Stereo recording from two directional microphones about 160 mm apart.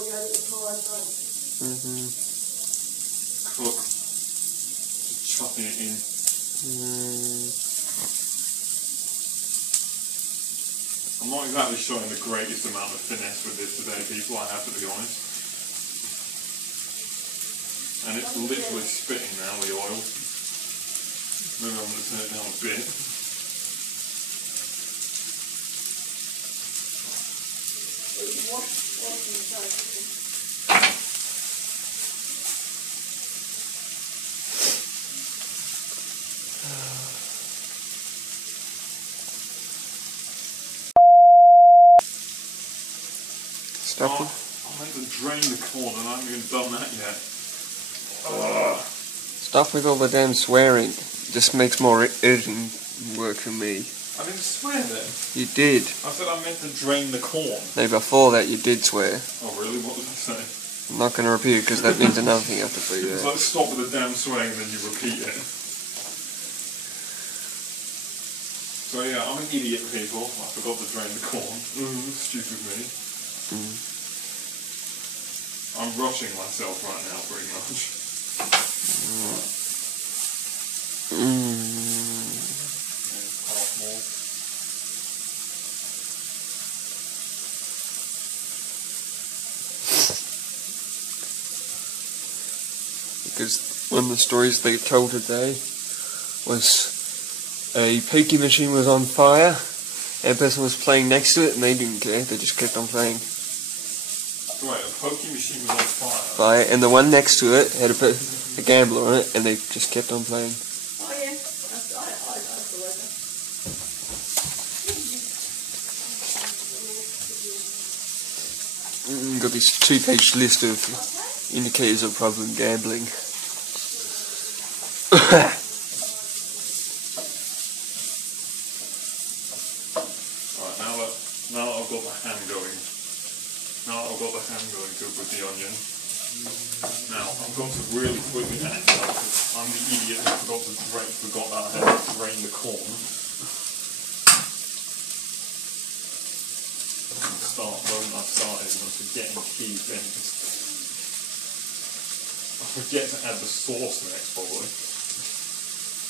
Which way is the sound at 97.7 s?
30° right (ahead or behind).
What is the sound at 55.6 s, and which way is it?
Speech, 10° right (ahead or behind).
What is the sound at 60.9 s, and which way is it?
Speech, 25° right (ahead or behind).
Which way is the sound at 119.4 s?
20° right (ahead or behind).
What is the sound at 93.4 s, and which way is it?
Speech, 5° right (ahead or behind).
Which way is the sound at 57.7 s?
25° right (ahead or behind).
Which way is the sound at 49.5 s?
35° right (ahead or behind).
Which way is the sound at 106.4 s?
25° right (ahead or behind).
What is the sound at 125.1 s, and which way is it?
Cough, 15° right (ahead or behind).